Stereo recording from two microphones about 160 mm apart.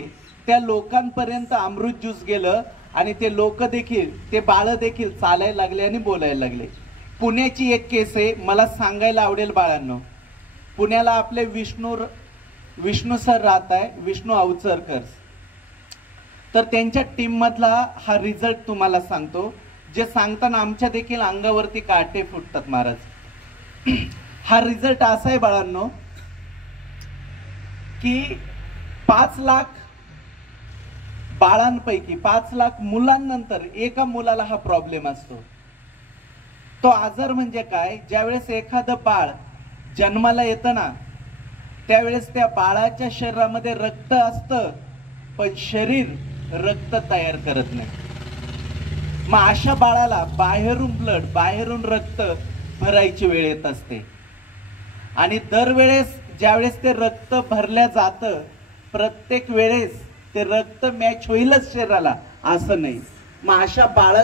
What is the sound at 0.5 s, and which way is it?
A man's voice, 50° right (ahead or behind).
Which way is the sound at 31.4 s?
50° right (ahead or behind).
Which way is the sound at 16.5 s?
50° right (ahead or behind).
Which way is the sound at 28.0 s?
50° right (ahead or behind).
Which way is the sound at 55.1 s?
50° right (ahead or behind).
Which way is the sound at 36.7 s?
55° right (ahead or behind).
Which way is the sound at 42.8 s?
55° right (ahead or behind).